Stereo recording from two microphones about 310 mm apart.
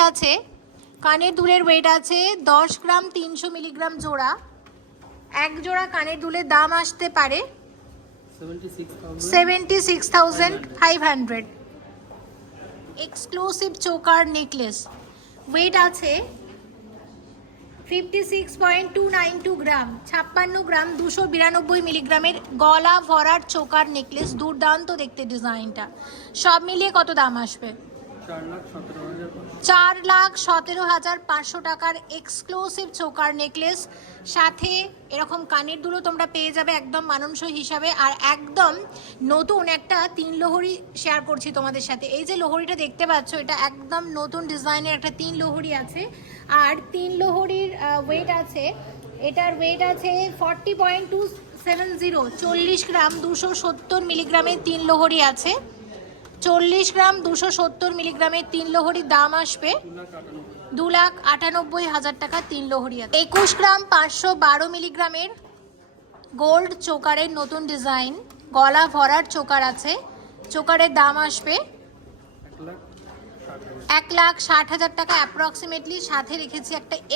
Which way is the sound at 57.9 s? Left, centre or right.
Centre.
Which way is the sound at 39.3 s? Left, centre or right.
Right.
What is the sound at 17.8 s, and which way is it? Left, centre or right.
A woman's voice, right.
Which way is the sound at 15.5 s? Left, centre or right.
Right.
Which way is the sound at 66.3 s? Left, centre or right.
Centre.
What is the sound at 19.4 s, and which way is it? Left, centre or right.
A woman's voice, right.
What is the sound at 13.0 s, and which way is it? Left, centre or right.
A woman's voice, centre.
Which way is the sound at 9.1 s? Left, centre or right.
Centre.